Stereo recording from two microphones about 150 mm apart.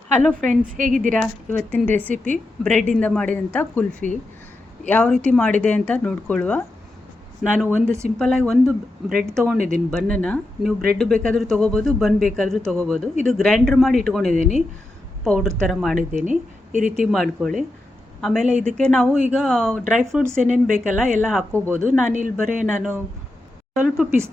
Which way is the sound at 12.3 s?
Centre (ahead or behind).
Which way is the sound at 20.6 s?
60° right (ahead or behind).